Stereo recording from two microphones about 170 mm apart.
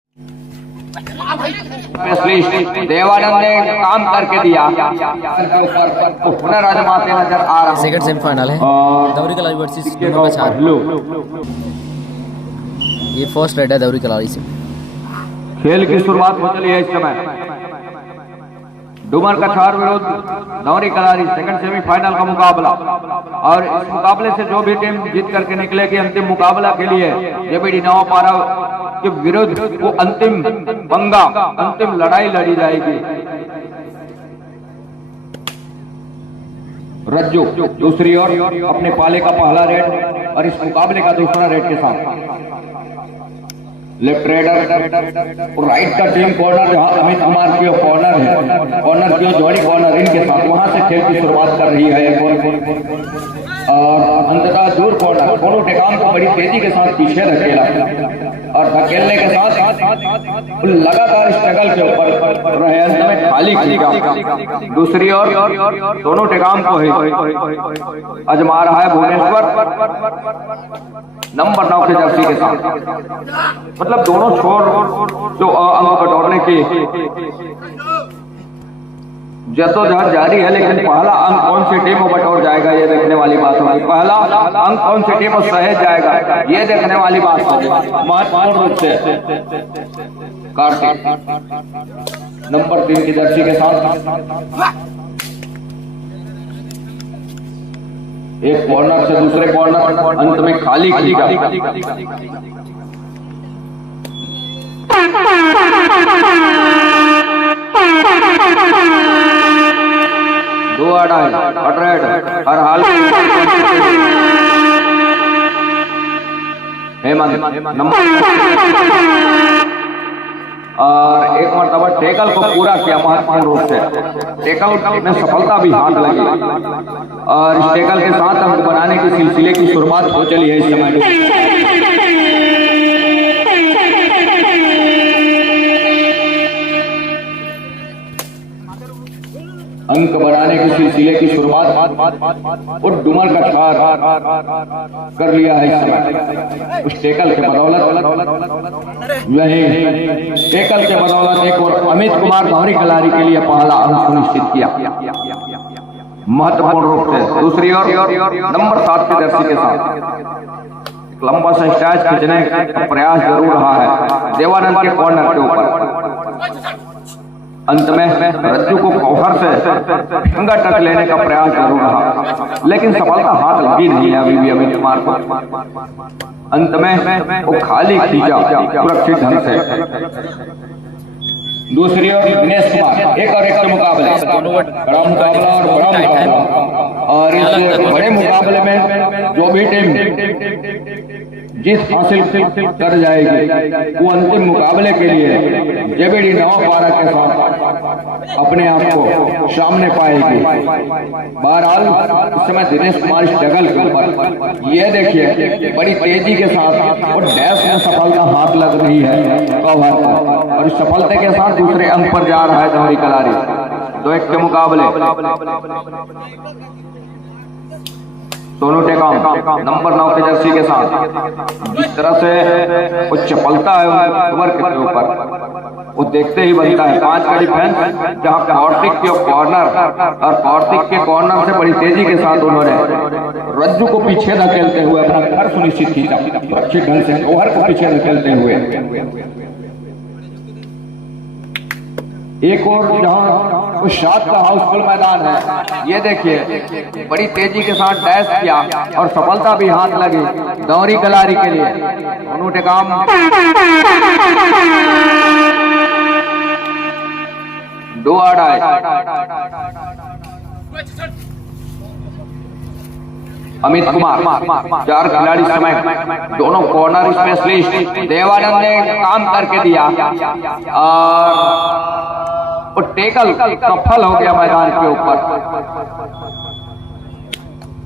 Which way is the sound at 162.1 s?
10° right (ahead or behind).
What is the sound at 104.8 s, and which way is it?
Air horn, 5° right (ahead or behind).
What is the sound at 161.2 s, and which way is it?
A man's voice, 10° right (ahead or behind).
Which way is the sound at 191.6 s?
50° right (ahead or behind).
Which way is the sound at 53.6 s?
50° right (ahead or behind).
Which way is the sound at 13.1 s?
20° left (ahead or behind).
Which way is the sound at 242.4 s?
50° right (ahead or behind).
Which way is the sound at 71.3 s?
10° right (ahead or behind).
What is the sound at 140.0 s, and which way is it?
A man's voice, 55° right (ahead or behind).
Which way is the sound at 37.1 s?
45° right (ahead or behind).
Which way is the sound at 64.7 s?
10° right (ahead or behind).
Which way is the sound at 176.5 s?
10° right (ahead or behind).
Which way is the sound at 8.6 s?
25° right (ahead or behind).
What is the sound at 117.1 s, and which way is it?
Speech, 10° right (ahead or behind).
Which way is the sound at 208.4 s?
45° right (ahead or behind).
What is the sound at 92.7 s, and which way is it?
A man's voice, 50° right (ahead or behind).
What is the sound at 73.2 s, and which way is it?
A man's voice, 20° left (ahead or behind).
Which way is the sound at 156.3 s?
10° right (ahead or behind).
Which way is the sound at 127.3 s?
20° right (ahead or behind).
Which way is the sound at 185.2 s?
50° right (ahead or behind).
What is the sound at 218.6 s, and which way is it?
A man's voice, 10° right (ahead or behind).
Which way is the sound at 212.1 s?
15° right (ahead or behind).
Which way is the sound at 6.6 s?
Centre (ahead or behind).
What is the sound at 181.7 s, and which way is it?
A man's voice, 45° right (ahead or behind).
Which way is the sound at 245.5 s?
15° right (ahead or behind).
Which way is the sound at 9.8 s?
25° right (ahead or behind).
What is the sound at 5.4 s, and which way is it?
A man's voice, 65° right (ahead or behind).